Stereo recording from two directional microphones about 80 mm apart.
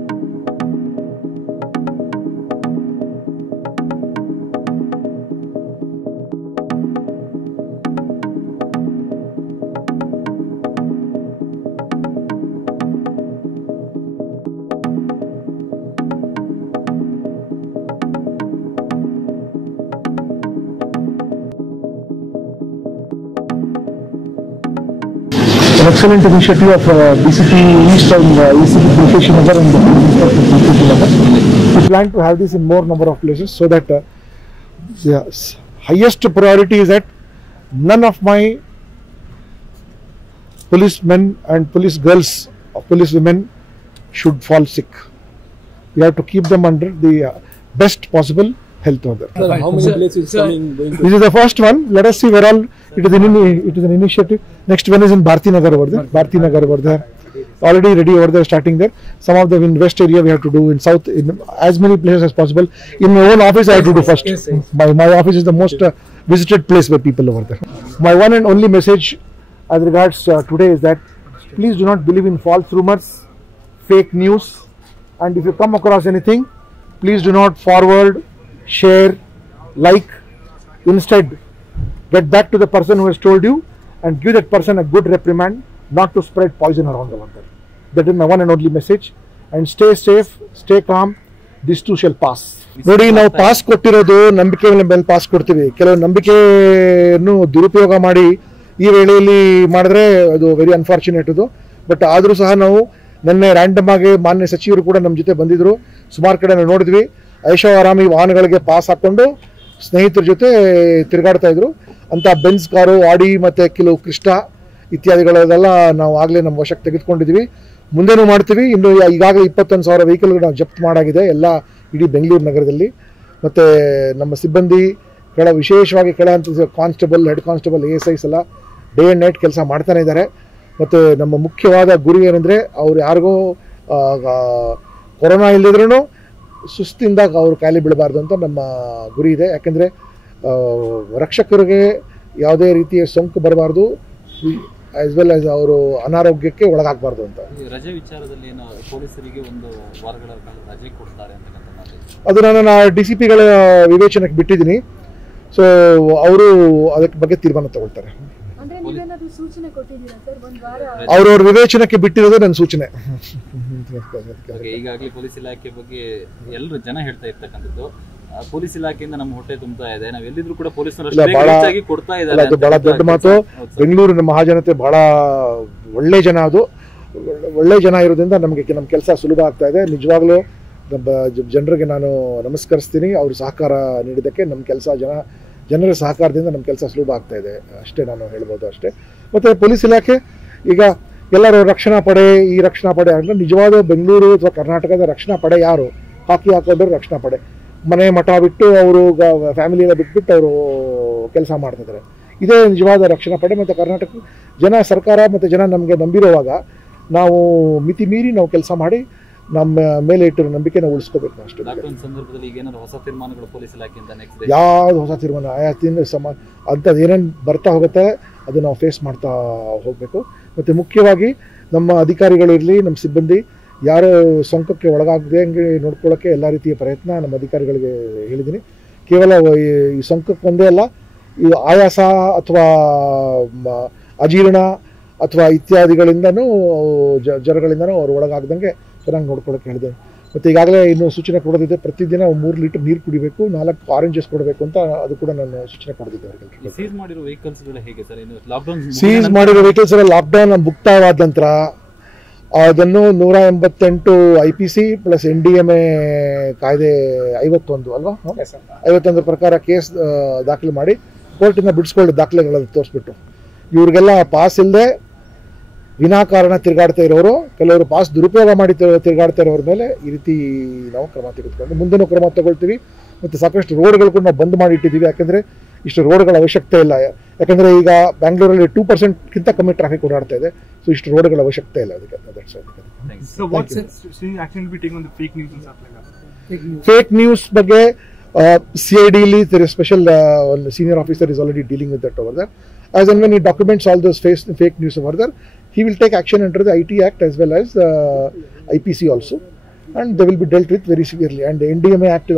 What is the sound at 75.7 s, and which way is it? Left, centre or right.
Speech, left.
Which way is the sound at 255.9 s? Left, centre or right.
Centre.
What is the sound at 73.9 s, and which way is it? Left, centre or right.
Speech, centre.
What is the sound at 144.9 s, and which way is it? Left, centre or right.
Speech, centre.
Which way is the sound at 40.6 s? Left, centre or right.
Centre.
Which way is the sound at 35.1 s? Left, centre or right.
Centre.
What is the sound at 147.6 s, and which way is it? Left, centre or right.
Speech, left.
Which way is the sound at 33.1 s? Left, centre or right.
Centre.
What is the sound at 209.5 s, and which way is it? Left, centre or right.
Speech, centre.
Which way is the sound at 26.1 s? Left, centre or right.
Centre.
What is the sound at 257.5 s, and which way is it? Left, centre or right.
Speech, centre.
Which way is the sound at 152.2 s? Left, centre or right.
Centre.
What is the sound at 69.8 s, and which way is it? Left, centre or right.
Speech, left.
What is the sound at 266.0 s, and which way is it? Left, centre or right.
Speech, centre.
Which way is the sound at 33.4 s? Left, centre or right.
Centre.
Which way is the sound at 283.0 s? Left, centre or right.
Left.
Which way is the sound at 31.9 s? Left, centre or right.
Left.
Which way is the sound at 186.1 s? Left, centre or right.
Centre.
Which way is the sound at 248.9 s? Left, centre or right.
Centre.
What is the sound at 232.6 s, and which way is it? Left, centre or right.
Speech, centre.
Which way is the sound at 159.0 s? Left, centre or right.
Right.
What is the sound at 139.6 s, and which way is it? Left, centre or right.
Speech, centre.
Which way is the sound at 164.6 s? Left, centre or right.
Left.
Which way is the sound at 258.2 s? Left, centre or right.
Left.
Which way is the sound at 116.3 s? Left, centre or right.
Centre.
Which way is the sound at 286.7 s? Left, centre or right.
Centre.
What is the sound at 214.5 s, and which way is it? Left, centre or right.
Speech, centre.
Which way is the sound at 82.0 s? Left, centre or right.
Centre.